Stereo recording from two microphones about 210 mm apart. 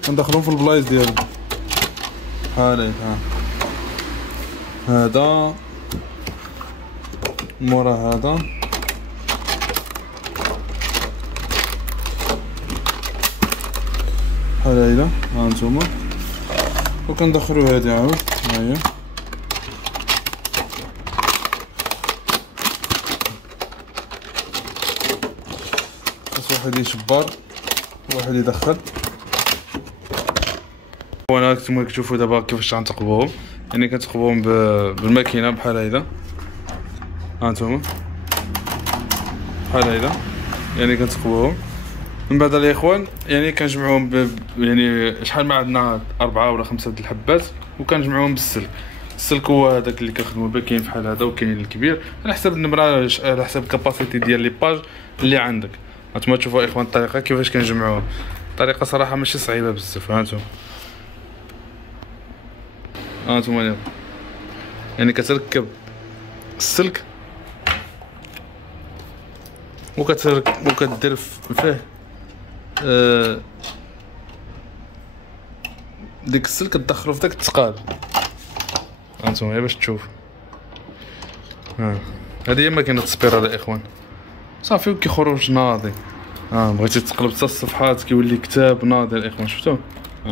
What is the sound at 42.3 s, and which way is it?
Speech, centre (ahead or behind).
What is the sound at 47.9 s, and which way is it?
Speech, 5° left (ahead or behind).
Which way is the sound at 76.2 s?
15° left (ahead or behind).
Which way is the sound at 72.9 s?
10° left (ahead or behind).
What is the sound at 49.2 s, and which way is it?
Speech, centre (ahead or behind).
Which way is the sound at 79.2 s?
15° right (ahead or behind).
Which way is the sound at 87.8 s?
Centre (ahead or behind).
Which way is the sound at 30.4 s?
5° left (ahead or behind).